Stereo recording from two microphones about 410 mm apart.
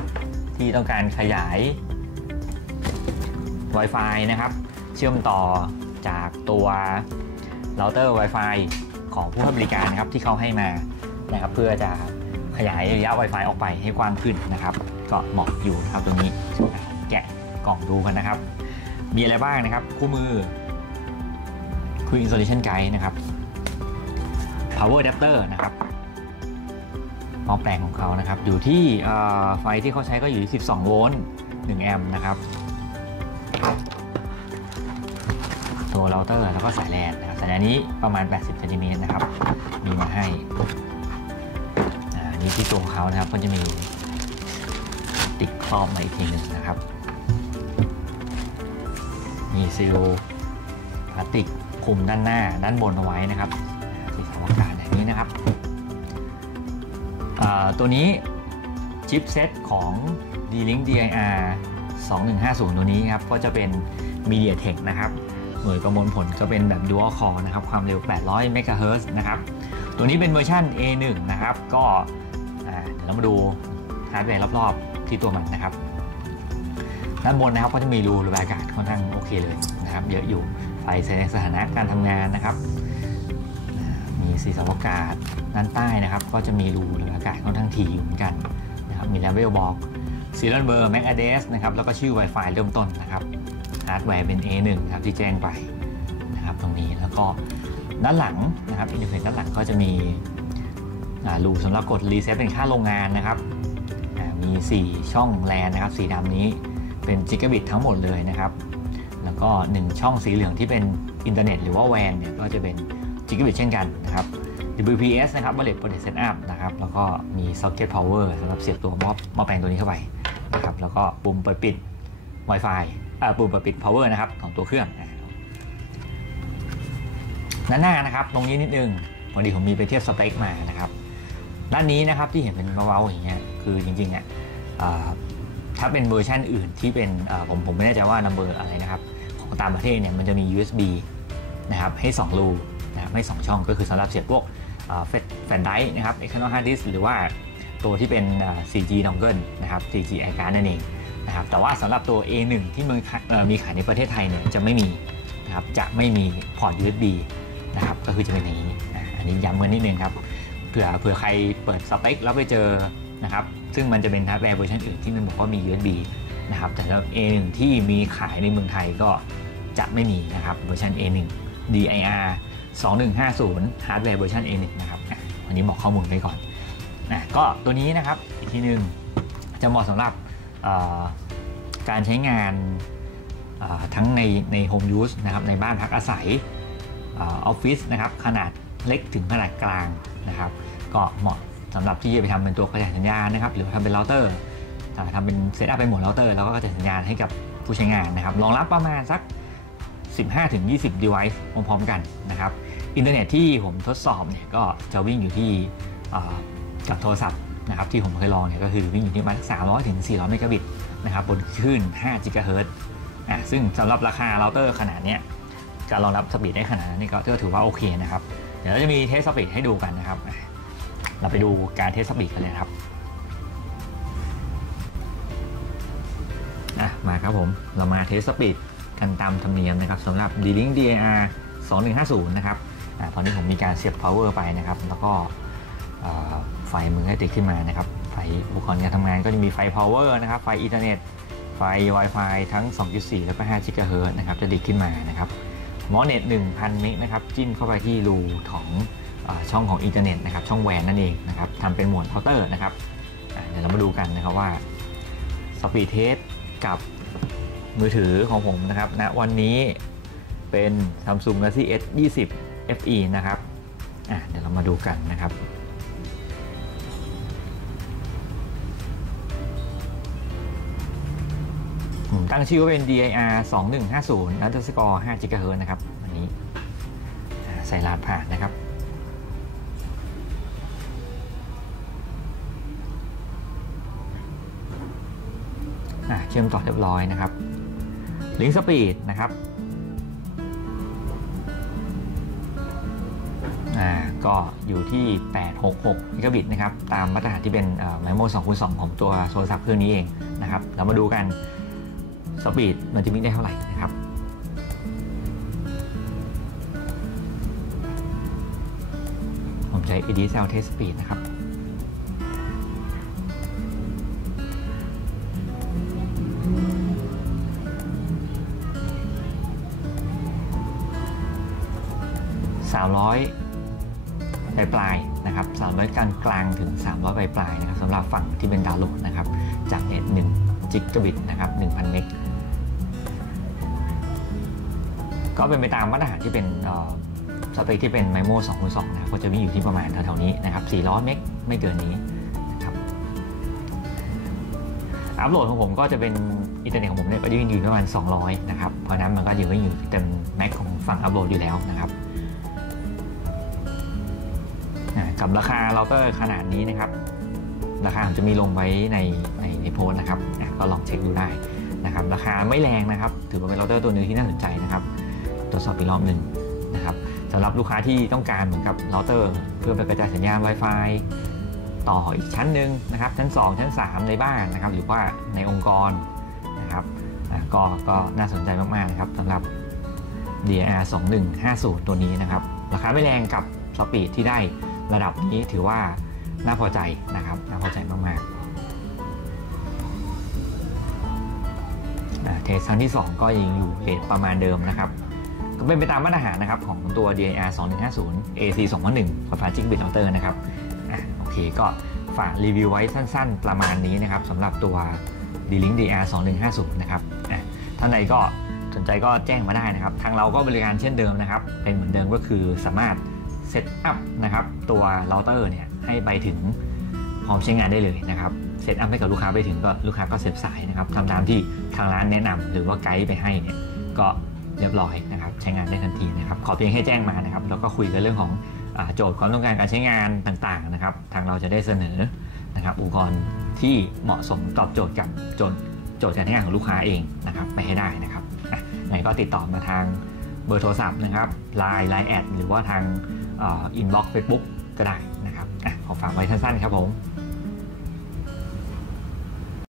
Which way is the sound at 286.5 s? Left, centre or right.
Left.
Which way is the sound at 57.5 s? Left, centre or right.
Left.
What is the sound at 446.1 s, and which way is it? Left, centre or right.
Speech, left.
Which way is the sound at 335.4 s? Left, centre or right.
Left.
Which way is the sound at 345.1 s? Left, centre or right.
Left.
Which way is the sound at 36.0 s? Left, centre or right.
Left.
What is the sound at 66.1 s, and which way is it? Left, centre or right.
Speech, left.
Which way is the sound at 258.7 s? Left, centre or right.
Left.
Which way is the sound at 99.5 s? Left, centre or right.
Left.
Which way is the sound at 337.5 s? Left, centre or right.
Left.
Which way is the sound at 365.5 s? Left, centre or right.
Left.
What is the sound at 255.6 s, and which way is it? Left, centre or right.
Speech, left.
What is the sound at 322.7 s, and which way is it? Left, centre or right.
Speech, left.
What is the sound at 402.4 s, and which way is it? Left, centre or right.
Speech, left.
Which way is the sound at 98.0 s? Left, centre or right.
Left.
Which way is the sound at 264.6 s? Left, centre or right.
Left.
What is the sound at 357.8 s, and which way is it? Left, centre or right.
Speech, left.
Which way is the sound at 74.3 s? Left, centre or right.
Left.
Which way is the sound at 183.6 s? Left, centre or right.
Left.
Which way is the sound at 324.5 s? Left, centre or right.
Left.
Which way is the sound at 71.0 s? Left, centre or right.
Left.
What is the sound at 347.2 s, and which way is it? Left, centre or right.
Speech, left.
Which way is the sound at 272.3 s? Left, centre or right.
Left.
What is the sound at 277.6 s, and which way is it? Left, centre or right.
Speech, left.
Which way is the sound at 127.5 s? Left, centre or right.
Left.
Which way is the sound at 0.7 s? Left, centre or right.
Left.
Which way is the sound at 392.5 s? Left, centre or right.
Left.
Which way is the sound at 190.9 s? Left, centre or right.
Left.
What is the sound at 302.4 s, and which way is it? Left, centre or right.
Speech, left.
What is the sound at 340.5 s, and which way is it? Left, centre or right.
Speech, left.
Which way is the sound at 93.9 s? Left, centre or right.
Left.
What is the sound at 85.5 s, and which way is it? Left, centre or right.
Speech, left.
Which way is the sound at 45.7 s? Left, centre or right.
Left.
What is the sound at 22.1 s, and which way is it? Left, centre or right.
Speech, left.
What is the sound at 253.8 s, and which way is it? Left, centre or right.
Speech, left.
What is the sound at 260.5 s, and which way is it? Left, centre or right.
Speech, left.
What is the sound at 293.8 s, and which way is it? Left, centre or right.
Music, left.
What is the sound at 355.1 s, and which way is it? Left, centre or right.
Speech, left.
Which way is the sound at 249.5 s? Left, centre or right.
Left.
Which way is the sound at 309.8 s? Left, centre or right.
Left.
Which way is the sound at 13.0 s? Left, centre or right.
Left.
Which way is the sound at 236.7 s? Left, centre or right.
Left.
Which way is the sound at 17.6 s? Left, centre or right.
Left.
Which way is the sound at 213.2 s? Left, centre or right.
Left.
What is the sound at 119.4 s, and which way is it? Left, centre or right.
Speech, left.